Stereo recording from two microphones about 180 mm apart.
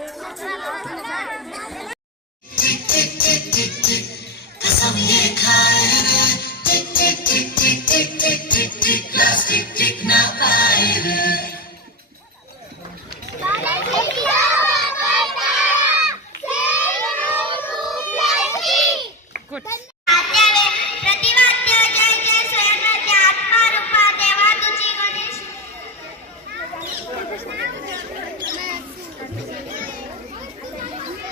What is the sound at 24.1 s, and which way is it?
Child singing, 35° left (ahead or behind).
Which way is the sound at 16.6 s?
10° left (ahead or behind).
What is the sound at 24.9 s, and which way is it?
Music, 15° left (ahead or behind).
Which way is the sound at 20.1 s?
Centre (ahead or behind).